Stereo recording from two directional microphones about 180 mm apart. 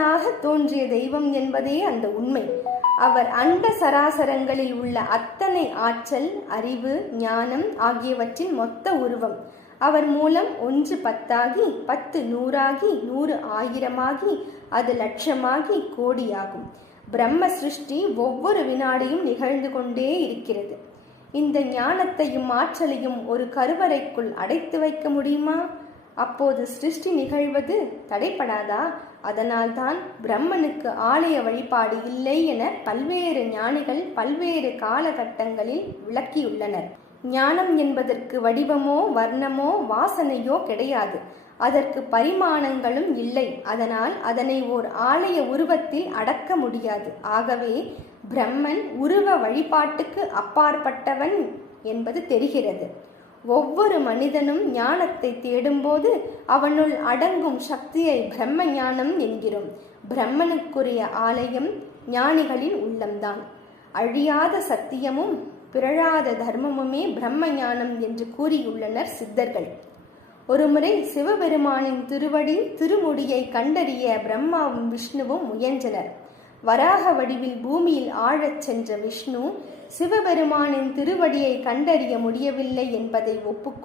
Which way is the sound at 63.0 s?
15° left (ahead or behind).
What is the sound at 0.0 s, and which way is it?
A woman's voice, 15° left (ahead or behind).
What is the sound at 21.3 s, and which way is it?
A woman's voice, 15° left (ahead or behind).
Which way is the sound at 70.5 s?
15° left (ahead or behind).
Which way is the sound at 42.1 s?
15° left (ahead or behind).